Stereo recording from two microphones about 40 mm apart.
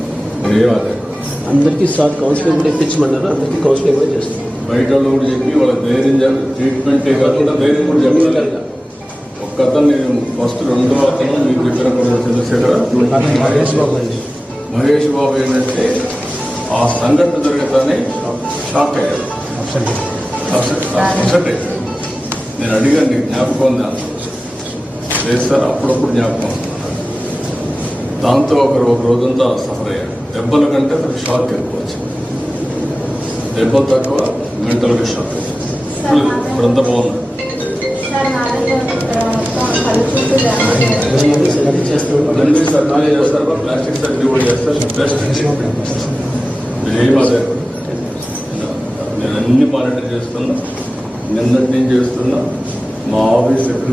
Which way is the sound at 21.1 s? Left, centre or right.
Left.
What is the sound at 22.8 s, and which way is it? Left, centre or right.
A man's voice, right.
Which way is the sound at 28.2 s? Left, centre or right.
Centre.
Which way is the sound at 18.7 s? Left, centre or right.
Right.